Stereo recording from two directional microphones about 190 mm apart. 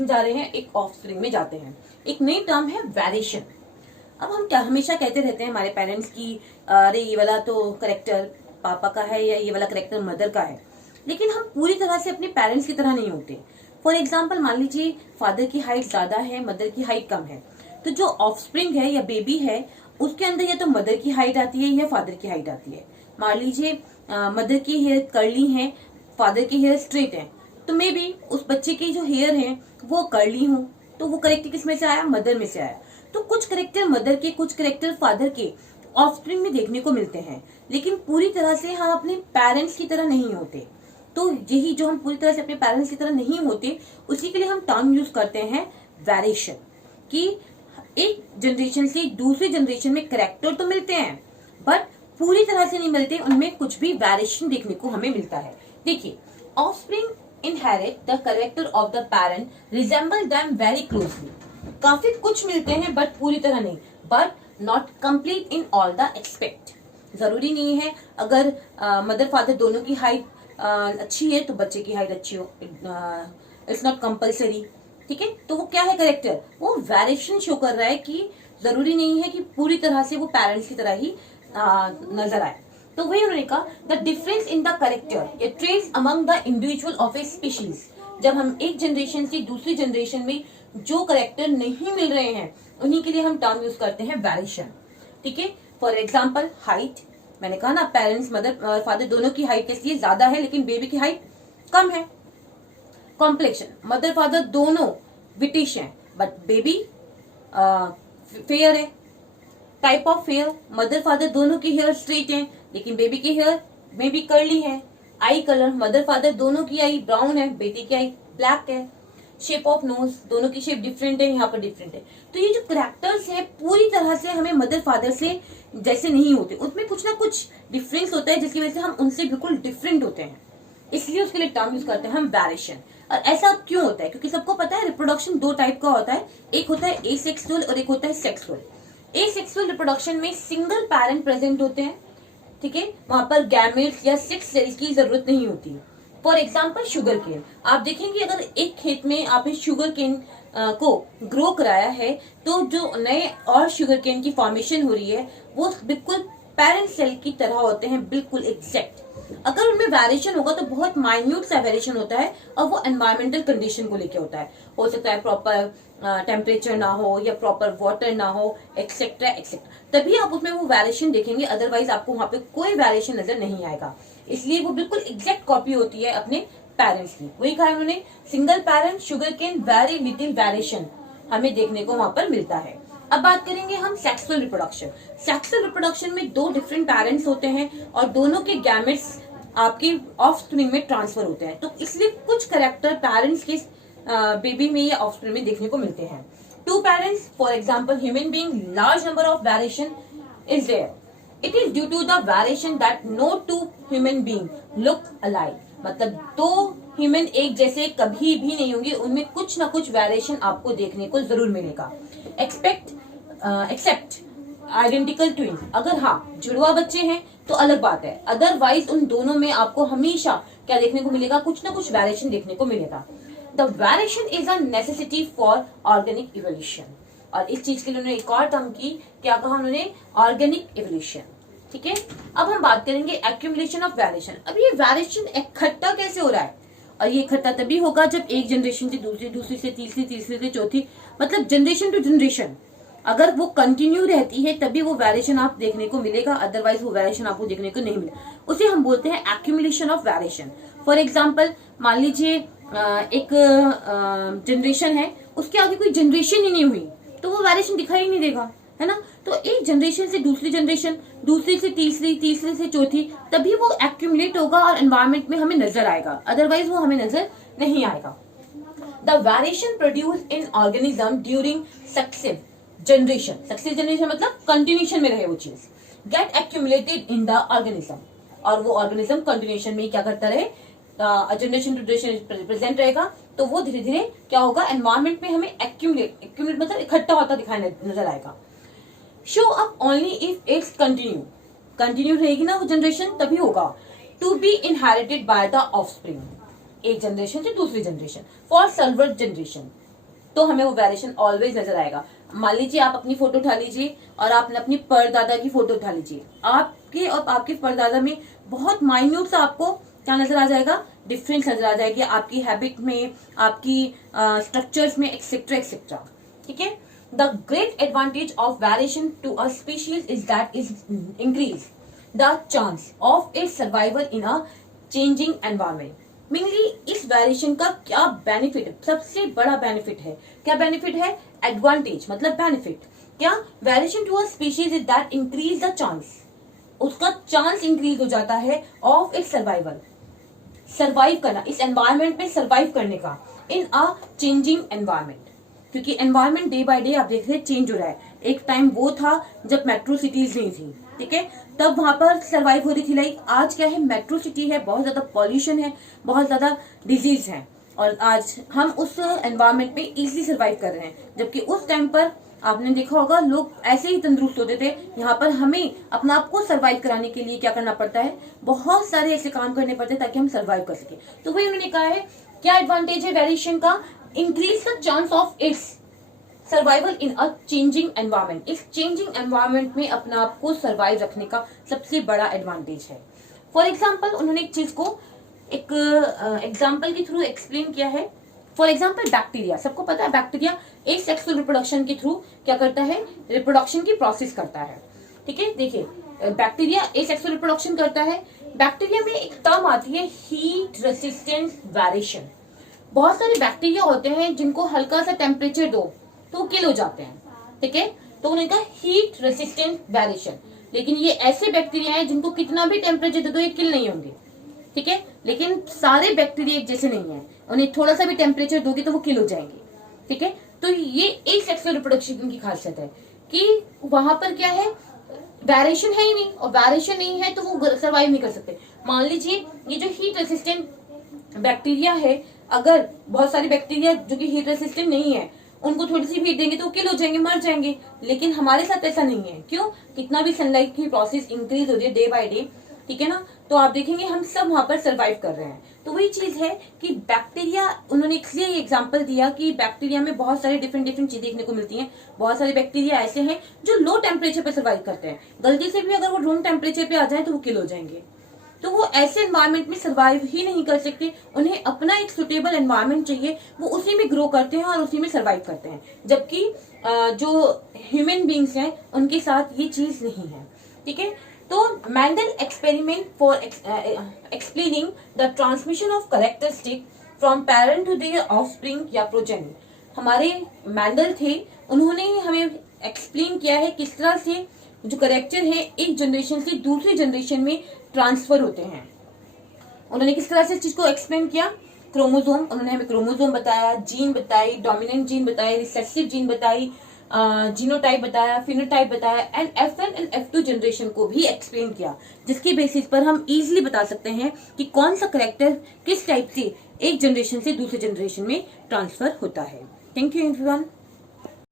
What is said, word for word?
जा रहे हैं, एक ऑफ स्प्रिंग में जाते हैं। एक नई टर्म है वेरिएशन। अब हम क्या हमेशा कहते रहते हैं हमारे पेरेंट्स की अरे ये वाला तो करेक्टर पापा का है या ये वाला करेक्टर मदर का है, लेकिन हम पूरी तरह से अपने पेरेंट्स की तरह नहीं होते। फॉर एग्जाम्पल मान लीजिए फादर की हाइट ज्यादा है, मदर की हाइट कम है, तो जो ऑफस्प्रिंग है या बेबी है उसके अंदर या तो मदर की हाइट आती है या फादर की हाइट आती है। मान लीजिए मदर की हेयर कर्ली है, फादर की हेयर स्ट्रेट है, तो मे बी उस बच्चे की जो हेयर है वो कर्ली हो, तो वो करेक्टर किस में से आया, मदर में से आया। तो कुछ करेक्टर मदर के, कुछ करेक्टर फादर के ऑफस्प्रिंग में देखने को मिलते हैं, लेकिन पूरी तरह से हम अपने पेरेंट्स की तरह नहीं होते। तो यही जो हम पूरी तरह से अपने पेरेंट्स की तरह नहीं होते, उसी के लिए हम टर्म यूज करते हैं वेरिएशन, कि एक जनरेशन से दूसरी जनरेशन में करेक्टर तो मिलते हैं बट पूरी तरह से नहीं मिलते, उनमें कुछ भी वेरिएशन देखने को हमें मिलता है। देखिए, offspring inherit the character of the parent, resemble them very closely. काफी कुछ मिलते हैं बट पूरी तरह नहीं, but not complete in all the expect. जरूरी नहीं है अगर मदर फादर दोनों की हाइट अच्छी है तो बच्चे की हाइट अच्छी हो, इट्स नॉट कंपल्सरी। ठीक है, तो वो क्या है करेक्टर, वो वेरिएशन शो कर रहा है कि जरूरी नहीं है कि पूरी तरह से वो पेरेंट्स की तरह ही आ, नजर आए। तो वही उन्होंने कहा the difference in the character या traits among the individual of A species. जब हम एक जनरेशन से दूसरी जनरेशन में जो करेक्टर नहीं मिल रहे हैं उन्हीं के लिए हम टर्म यूज करते हैं वेरिएशन। ठीक है, फॉर एग्जाम्पल हाइट, मैंने कहा ना पेरेंट्स मदर फादर दोनों की हाइट इसलिए ज्यादा है लेकिन बेबी की हाइट कम है। कॉम्प्लेक्शन, मदर फादर दोनों ब्रिटिश हैं बट बेबी फेयर है। Type of hair, mother father दोनों की हेयर स्ट्रेट हैं लेकिन बेबी की हेयर में भी कर्ली है। आई कलर, मदर फादर दोनों की आई ब्राउन है, बेटी की आई ब्लैक है। शेप ऑफ नोज, दोनों की शेप डिफरेंट है, यहाँ पर डिफरेंट है। तो ये जो कैरेक्टर्स है पूरी तरह से हमें मदर फादर से जैसे नहीं होते, उसमें कुछ ना कुछ डिफरेंस होता है जिसकी वजह से हम उनसे बिल्कुल डिफरेंट होते हैं, इसलिए उसके लिए टर्म यूज करते हैं हम वेरिएशन। और ऐसा क्यों होता है, क्योंकि सबको पता है रिप्रोडक्शन दो टाइप का होता है, एक होता है एसेक्सुअल और एक होता है सेक्सुअल। एसेक्सुअल रिप्रोडक्शन में सिंगल पैरेंट प्रेजेंट होते हैं, ठीक है, वहां पर गैमेट्स या सेक्स सेल्स की जरूरत नहीं होती। फॉर एग्जाम्पल शुगर केन, आप देखेंगे अगर एक खेत में आपने शुगर केन को ग्रो कराया है तो जो नए और शुगर केन की फॉर्मेशन हो रही है वो बिल्कुल पेरेंट सेल की तरह होते हैं, बिल्कुल एग्जैक्ट। अगर उनमें वेरिएशन होगा तो बहुत माइन्यूट सा वेरिएशन होता है और वो एनवायरमेंटल कंडीशन को लेके होता है। हो सकता है प्रॉपर टेम्परेचर ना हो या प्रॉपर वाटर ना हो, एक्सेट्रा एक्सेट्रा, तभी आप उसमें वो वेरिएशन देखेंगे, अदरवाइज आपको वहां पे कोई वेरिएशन नजर नहीं आएगा। इसलिए वो बिल्कुल एग्जैक्ट कॉपी होती है अपने पेरेंट्स की। वही कहा उन्होंने, single parent sugar cane very little variation हमें देखने को वहां पर मिलता है। अब बात करेंगे हम सेक्सुअल रिप्रोडक्शन। सेक्सुअल रिप्रोडक्शन में दो डिफरेंट पेरेंट्स होते हैं और दोनों के गैमेट्स आपके ऑफस्प्रिंग में ट्रांसफर होते हैं, तो इसलिए कुछ कैरेक्टर पेरेंट्स के बेबी में या ऑफस्प्रिंग में देखने को मिलते हैं। To parents, for example human being, large number of variation is there. It is due to the variation that no to human being look alike. मतलब दो ह्यूमन एक जैसे कभी भी नहीं होंगे, उनमें कुछ ना कुछ वेरिएशन आपको देखने को जरूर मिलेगा। एक्सपेक्ट एक्सेप्ट आइडेंटिकल ट्विन, अगर हाँ जुड़वा बच्चे हैं तो अलग बात है, अदरवाइज उन दोनों में आपको हमेशा क्या देखने को मिलेगा, कुछ ना कुछ वेरिएशन देखने को मिलेगा। The variation is a necessity for organic evolution. और इस चीज के लिए उन्होंने एक और टर्म की, क्या कहा उन्होंने, ऑर्गेनिक इवोल्यूशन। ठीक है, अब हम बात करेंगे एक्यूमुलेशन ऑफ वेरिएशन। अब ये वेरिएशन इकट्ठा कैसे हो रहा है, और ये इकट्ठा तभी होगा जब एक जनरेशन से दूसरी, दूसरी से तीसरी, तीसरी से चौथी, मतलब जनरेशन टू जनरेशन अगर वो कंटिन्यू रहती है तभी वो वेरिएशन आप देखने को मिलेगा, अदरवाइज वो वेरिएशन आपको देखने को नहीं मिलेगा। उसे हम बोलते हैं accumulation of variation. For example मान लीजिए एक जनरेशन है, उसके आगे कोई जनरेशन ही नहीं हुई तो वो वेरिएशन दिखाई नहीं देगा, है ना। तो एक जनरेशन से दूसरी जनरेशन, दूसरी से तीसरी, तीसरी से चौथी, तभी वो एक्यूमुलेट होगा और एनवायरमेंट में हमें नजर आएगा, अदरवाइज वो हमें नजर नहीं आएगा। The variation produced in organism during successive generation, successive generation मतलब continuation में रहे वो चीज, get accumulated in the organism, और वो organism continuation में क्या करता रहे, जनरेशन टू जनरेशन प्रेजेंट रहेगा, तो वो धीरे धीरे क्या होगा, एनवायरमेंट में हमें एक्यूमुलेट एक्यूमुलेट मतलब इकट्ठा होता दिखाई नजर आएगा. Show up only if it's continue, continue रहेगी ना वो जनरेशन तभी होगा. To be inherited by the offspring, एक जनरेशन से दूसरी जनरेशन. फॉर सल्वर जनरेशन तो हमें वो वेरिएशन ऑलवेज नजर आएगा. मान लीजिए आप अपनी फोटो उठा लीजिए और आपने अपनी परदादा की फोटो उठा लीजिए, आपके और आपके परदादा में बहुत माइन्यूट सा आपको क्या नजर आ जाएगा, डिफरेंस नजर आ जाएगी आपकी हैबिट में, आपकी स्ट्रक्चर्स में, एक्सेट्रा एक्सेट्रा. ठीक है. The great advantage of variation to a species is that is increase the chance of its survival in a changing environment. Mainly इस वेरिएशन का क्या बेनिफिट है, सबसे बड़ा बेनिफिट है, क्या बेनिफिट है, एडवांटेज मतलब बेनिफिट. क्या variation to a species is that increase the chance, उसका चांस इंक्रीज हो जाता है ऑफ इट्स सर्वाइवल, सर्वाइव करना, इस एनवायरमेंट में सर्वाइव करने का, इन अ चेंजिंग एनवायरमेंट. क्योंकि एनवायरमेंट डे बाय डे आप देख रहे हैं चेंज हो रहा है. एक टाइम वो था जब मेट्रो सिटीज नहीं थी, ठीक है, तब वहां पर सर्वाइव हो रही थी लाइफ. आज क्या है, मेट्रो सिटी है, बहुत ज्यादा पॉल्यूशन है, बहुत ज्यादा डिजीज है, और आज हम उस एनवायरमेंट में इजीली सर्वाइव कर रहे हैं. जबकि उस टाइम पर आपने देखा होगा लोग ऐसे ही तंदुरुस्त होते थे. यहाँ पर हमें अपना आप को सर्वाइव कराने के लिए क्या करना पड़ता है, बहुत सारे ऐसे काम करने पड़ते हैं ताकि हम सर्वाइव कर सके. तो वही उन्होंने कहा है, क्या एडवांटेज है वेरिएशन का, increase the chance of its survival in a changing environment. इस चेंजिंग एनवायरमेंट में अपना आप को सर्वाइव रखने का सबसे बड़ा एडवांटेज है. फॉर एग्जाम्पल उन्होंने एक चीज को एक एग्जाम्पल uh, के थ्रू एक्सप्लेन किया है. फॉर एग्जाम्पल बैक्टीरिया, सबको पता है बैक्टीरिया एक सेक्सुअल रिप्रोडक्शन के थ्रू क्या करता है, रिप्रोडक्शन की प्रोसेस करता है. ठीक है, देखिए बैक्टीरिया एक सेक्सुअल रिप्रोडक्शन करता है. बैक्टीरिया में एक टर्म आती है हीट रेसिस्टेंस वेरिएशन. बहुत सारे बैक्टीरिया होते हैं जिनको हल्का सा टेम्परेचर दो तो किल हो जाते हैं. ठीक है, तो उन्हें कहा हीट रेसिस्टेंस वेरिएशन. लेकिन ये ऐसे बैक्टीरिया हैं जिनको कितना भी टेम्परेचर दे दो ये किल नहीं होंगे. ठीक है, लेकिन सारे बैक्टीरिया एक जैसे नहीं है, उन्हें थोड़ा सा भी टेम्परेचर दोगे तो वो किल हो जाएंगे. ठीक है, तो ये एक सेक्सुअल रिप्रोडक्शन की खासियत है कि वहां पर क्या है, वेरिएशन है ही नहीं, और वेरिएशन नहीं है तो वो सर्वाइव नहीं कर सकते. मान लीजिए ये जो हीट रेसिस्टेंट बैक्टीरिया है, अगर बहुत सारी बैक्टीरिया जो कि हीट रेसिस्टेंट नहीं है उनको थोड़ी सी हीट देंगे तो वो किल हो जाएंगे, मर जाएंगे. लेकिन हमारे साथ ऐसा नहीं है. क्यों, कितना भी सनलाइट की प्रोसेस इंक्रीज हो रही है डे बाय डे, ठीक है ना, तो आप देखेंगे हम सब वहां पर सर्वाइव कर रहे हैं. तो वही चीज है कि बैक्टीरिया, उन्होंने इसलिए ये एग्जांपल दिया कि बैक्टीरिया में बहुत सारी डिफरेंट डिफरेंट चीजें देखने को मिलती हैं. बहुत सारे बैक्टीरिया ऐसे हैं जो लो टेम्परेचर पे सर्वाइव करते हैं. गलती से भी अगर वो रूम टेम्परेचर पे आ जाए तो वो किल हो जाएंगे. तो वो ऐसे एनवायरमेंट में सर्वाइव ही नहीं कर सकते. उन्हें अपना एक सुटेबल एनवायरमेंट चाहिए, वो उसी में ग्रो करते हैं और उसी में सर्वाइव करते हैं. जबकि जो ह्यूमन बींग्स हैं उनके साथ ये चीज नहीं है. ठीक है, तो Mendel experiment for explaining the transmission of characteristic from parent to their offspring या प्रोजेनी. हमारे मेंडल थे, उन्होंने हमें एक्सप्लेन किया है किस तरह से जो कैरेक्टर है एक जनरेशन से दूसरी जनरेशन में ट्रांसफर होते हैं. उन्होंने किस तरह से इस चीज को एक्सप्लेन किया, क्रोमोसोम, उन्होंने हमें क्रोमोसोम बताया, जीन बताई, डोमिनेंट जीन बताई, रिसेसिव जीन बताई, जीनोटाइप बताया, फिनोटाइप बताया, and F one and F two generation को भी एक्सप्लेन किया, जिसके बेसिस पर हम इजीली बता सकते हैं कि कौन सा कैरेक्टर किस टाइप से एक जनरेशन से दूसरे जनरेशन में ट्रांसफर होता है. Thank you everyone.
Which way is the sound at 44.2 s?
10° left (ahead or behind).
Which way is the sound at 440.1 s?
25° left (ahead or behind).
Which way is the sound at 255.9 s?
10° left (ahead or behind).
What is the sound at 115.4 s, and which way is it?
A woman's voice, 20° left (ahead or behind).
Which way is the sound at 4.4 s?
20° left (ahead or behind).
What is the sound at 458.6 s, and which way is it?
A woman's voice, 20° left (ahead or behind).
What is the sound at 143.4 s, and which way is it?
A woman's voice, 25° left (ahead or behind).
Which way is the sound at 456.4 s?
20° left (ahead or behind).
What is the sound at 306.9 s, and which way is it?
A woman's voice, 15° left (ahead or behind).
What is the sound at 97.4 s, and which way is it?
A woman's voice, 20° left (ahead or behind).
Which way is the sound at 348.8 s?
15° left (ahead or behind).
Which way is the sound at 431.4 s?
25° left (ahead or behind).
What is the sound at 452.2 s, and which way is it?
A woman's voice, 20° left (ahead or behind).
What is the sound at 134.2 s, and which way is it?
A woman's voice, 15° left (ahead or behind).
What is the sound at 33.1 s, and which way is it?
Speech, 15° left (ahead or behind).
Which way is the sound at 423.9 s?
25° left (ahead or behind).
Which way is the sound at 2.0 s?
20° left (ahead or behind).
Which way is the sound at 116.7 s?
25° left (ahead or behind).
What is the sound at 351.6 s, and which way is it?
A woman's voice, 15° left (ahead or behind).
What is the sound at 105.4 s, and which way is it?
A woman's voice, 20° left (ahead or behind).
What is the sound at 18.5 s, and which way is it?
A woman's voice, 10° left (ahead or behind).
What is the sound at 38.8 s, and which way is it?
Speech, 15° left (ahead or behind).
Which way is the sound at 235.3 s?
20° left (ahead or behind).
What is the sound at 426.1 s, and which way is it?
A woman's voice, 25° left (ahead or behind).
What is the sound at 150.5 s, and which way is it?
A woman's voice, 20° left (ahead or behind).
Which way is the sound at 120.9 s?
25° left (ahead or behind).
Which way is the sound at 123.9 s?
15° left (ahead or behind).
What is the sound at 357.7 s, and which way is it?
A woman's voice, 15° left (ahead or behind).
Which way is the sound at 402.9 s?
25° left (ahead or behind).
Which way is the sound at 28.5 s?
15° left (ahead or behind).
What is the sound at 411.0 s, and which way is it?
A woman's voice, 25° left (ahead or behind).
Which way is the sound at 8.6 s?
15° left (ahead or behind).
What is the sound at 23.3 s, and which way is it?
Speech, 15° left (ahead or behind).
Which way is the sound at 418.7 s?
15° left (ahead or behind).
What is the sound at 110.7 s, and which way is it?
A woman's voice, 20° left (ahead or behind).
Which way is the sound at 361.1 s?
15° left (ahead or behind).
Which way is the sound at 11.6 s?
10° left (ahead or behind).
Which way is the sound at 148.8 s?
25° left (ahead or behind).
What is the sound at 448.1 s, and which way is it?
A woman's voice, 20° left (ahead or behind).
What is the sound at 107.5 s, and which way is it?
A woman's voice, 20° left (ahead or behind).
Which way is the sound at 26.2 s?
15° left (ahead or behind).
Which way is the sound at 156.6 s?
20° left (ahead or behind).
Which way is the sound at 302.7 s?
25° left (ahead or behind).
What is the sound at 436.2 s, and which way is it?
A woman's voice, 25° left (ahead or behind).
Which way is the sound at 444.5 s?
25° left (ahead or behind).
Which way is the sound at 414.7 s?
20° left (ahead or behind).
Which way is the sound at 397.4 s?
25° left (ahead or behind).